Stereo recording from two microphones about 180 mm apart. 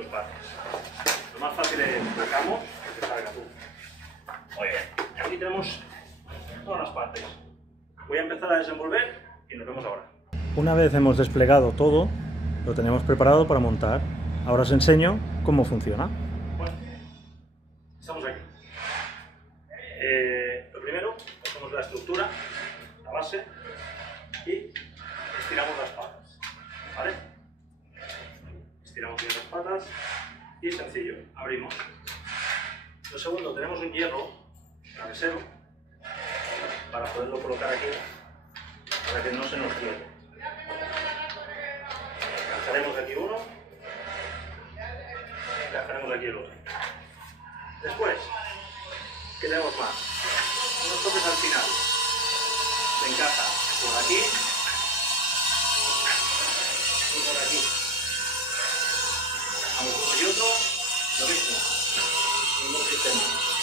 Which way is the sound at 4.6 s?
5° left (ahead or behind).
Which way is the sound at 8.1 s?
20° left (ahead or behind).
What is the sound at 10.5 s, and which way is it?
A man's voice, 30° left (ahead or behind).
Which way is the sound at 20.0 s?
20° left (ahead or behind).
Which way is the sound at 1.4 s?
15° left (ahead or behind).